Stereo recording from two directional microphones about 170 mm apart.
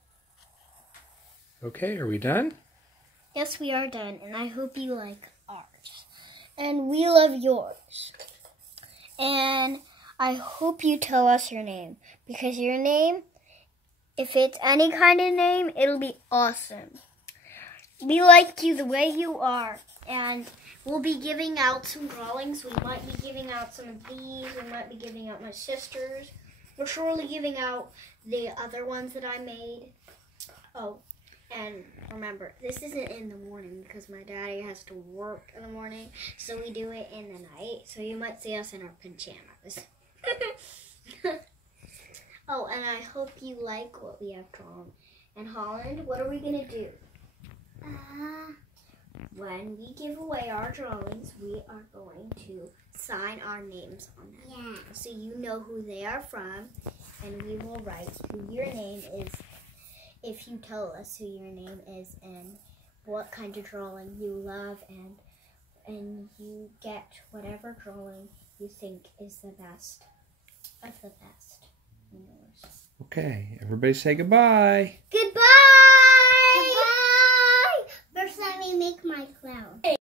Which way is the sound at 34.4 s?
10° right (ahead or behind).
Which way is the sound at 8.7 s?
35° right (ahead or behind).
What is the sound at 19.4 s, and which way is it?
Speech, 20° right (ahead or behind).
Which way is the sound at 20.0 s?
30° right (ahead or behind).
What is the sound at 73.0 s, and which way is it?
Speech, 90° right.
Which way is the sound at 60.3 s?
15° right (ahead or behind).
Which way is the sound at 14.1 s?
30° right (ahead or behind).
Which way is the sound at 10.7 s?
45° right (ahead or behind).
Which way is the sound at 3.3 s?
30° right (ahead or behind).